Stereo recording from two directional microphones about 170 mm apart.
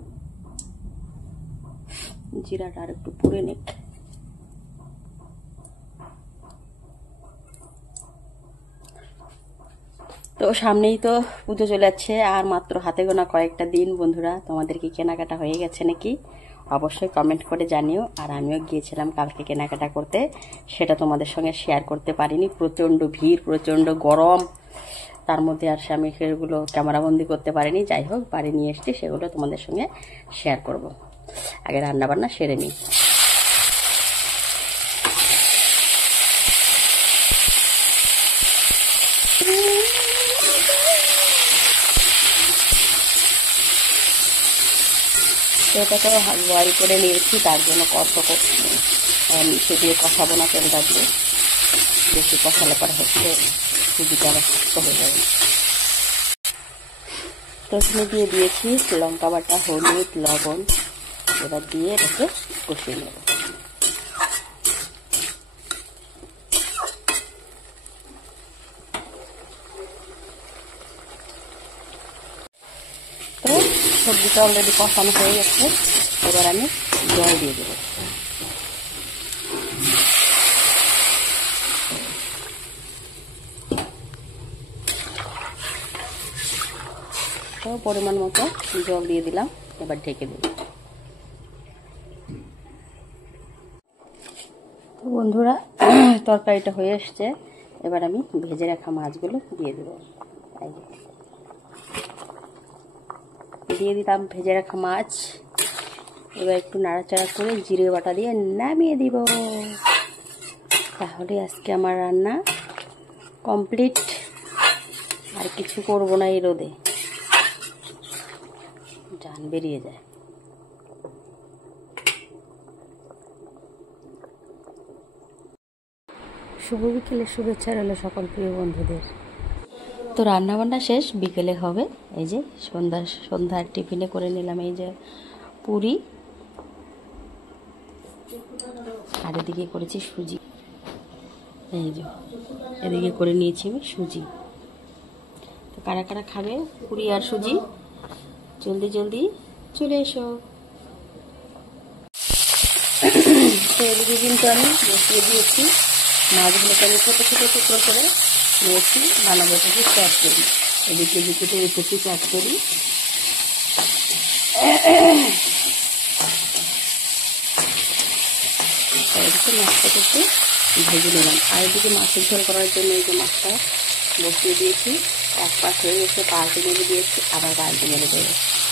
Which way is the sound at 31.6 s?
10° right (ahead or behind).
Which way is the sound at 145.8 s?
5° right (ahead or behind).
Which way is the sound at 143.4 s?
45° right (ahead or behind).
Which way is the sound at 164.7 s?
10° left (ahead or behind).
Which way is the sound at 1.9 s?
10° right (ahead or behind).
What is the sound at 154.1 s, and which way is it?
A woman's voice, centre (ahead or behind).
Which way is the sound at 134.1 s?
Centre (ahead or behind).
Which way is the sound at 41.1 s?
5° right (ahead or behind).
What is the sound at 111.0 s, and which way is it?
Speech, centre (ahead or behind).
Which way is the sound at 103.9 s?
5° left (ahead or behind).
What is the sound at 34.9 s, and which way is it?
Stir, 5° left (ahead or behind).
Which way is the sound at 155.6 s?
Centre (ahead or behind).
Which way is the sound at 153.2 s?
Centre (ahead or behind).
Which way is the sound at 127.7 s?
15° right (ahead or behind).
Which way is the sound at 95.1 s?
10° left (ahead or behind).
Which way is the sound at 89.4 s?
5° left (ahead or behind).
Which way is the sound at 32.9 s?
Centre (ahead or behind).